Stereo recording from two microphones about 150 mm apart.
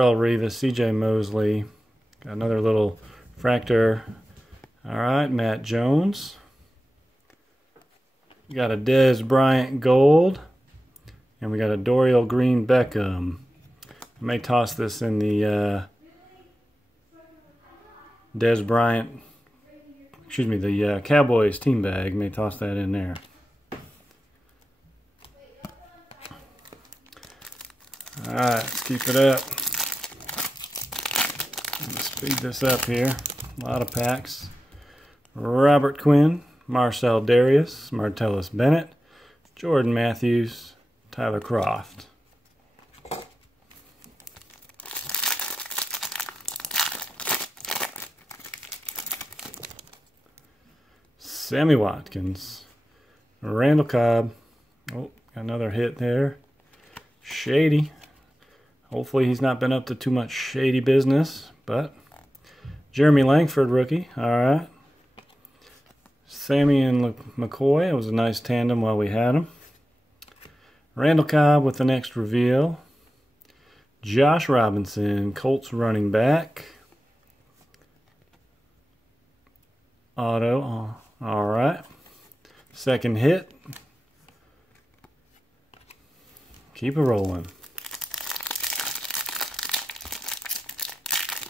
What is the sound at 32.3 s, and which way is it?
Speech, centre (ahead or behind).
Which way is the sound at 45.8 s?
5° left (ahead or behind).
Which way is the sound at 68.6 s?
Centre (ahead or behind).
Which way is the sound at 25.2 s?
35° left (ahead or behind).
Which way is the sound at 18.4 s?
5° left (ahead or behind).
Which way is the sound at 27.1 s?
Centre (ahead or behind).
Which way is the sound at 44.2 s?
5° left (ahead or behind).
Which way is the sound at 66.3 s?
Centre (ahead or behind).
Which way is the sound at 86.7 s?
Centre (ahead or behind).